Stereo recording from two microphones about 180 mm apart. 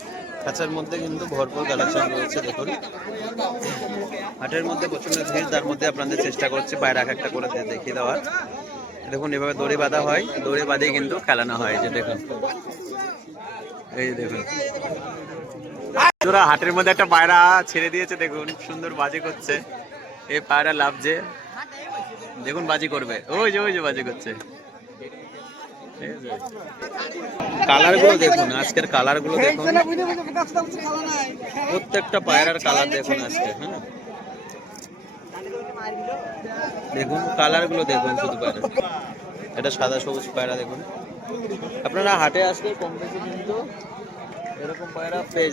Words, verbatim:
খাঁচার মধ্যে কিন্তু ভরপুর কালেকশন রয়েছে। দেখুন হাটের মধ্যে প্রচন্ড ভিড়, তার মধ্যে আপনাদের চেষ্টা করছি বাইরে এক একটা করে দেখিয়ে দেওয়ার। দেখুন এভাবে দড়ি বাঁধা হয়, দড়ি বাঁধিয়ে কিন্তু খেলানো হয়। যে দেখুন এই দেখুন হাটের মধ্যে একটা পায়রা ছেড়ে দিয়েছে, দেখুন সুন্দর বাজি করছে। এই পায়রা লাফছে, দেখুন বাজি করবে, ওই যে ওই যে বাজি করছে। কালার গুলো দেখুন, আজকের কালার গুলো দেখুন, প্রত্যেকটা পায়রার কালার দেখুন আজকে। হ্যাঁ দেখুন কালার গুলো দেখুন শুধু পায়রা। এটা সাদা সবুজ পায়রা দেখুন। আপনারা হাটে আসলে কম বেশি কিন্তু এরকম পায়রা পেয়ে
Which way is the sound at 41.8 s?
10° left (ahead or behind).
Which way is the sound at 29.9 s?
15° right (ahead or behind).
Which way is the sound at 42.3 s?
25° left (ahead or behind).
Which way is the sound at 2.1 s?
65° left (ahead or behind).